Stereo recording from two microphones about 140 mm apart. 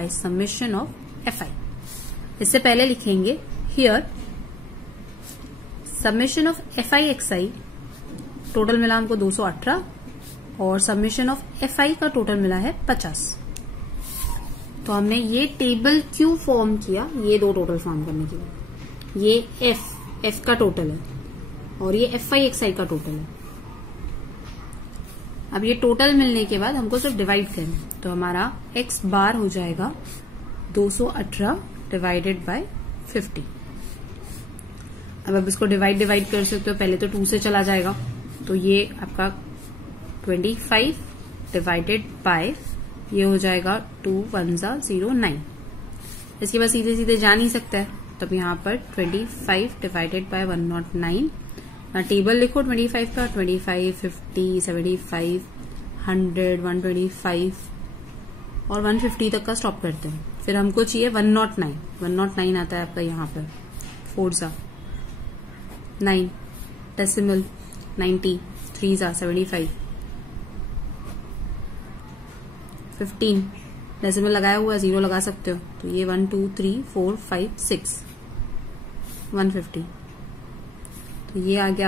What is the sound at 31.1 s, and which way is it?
A woman's voice, 15° left (ahead or behind).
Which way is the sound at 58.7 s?
20° left (ahead or behind).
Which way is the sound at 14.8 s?
20° left (ahead or behind).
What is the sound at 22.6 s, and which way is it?
A woman's voice, 20° left (ahead or behind).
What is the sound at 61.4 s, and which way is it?
A woman's voice, 20° left (ahead or behind).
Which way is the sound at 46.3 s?
20° left (ahead or behind).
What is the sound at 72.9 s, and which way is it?
A woman's voice, 20° left (ahead or behind).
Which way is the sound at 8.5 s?
20° left (ahead or behind).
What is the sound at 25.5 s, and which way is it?
A woman's voice, 15° left (ahead or behind).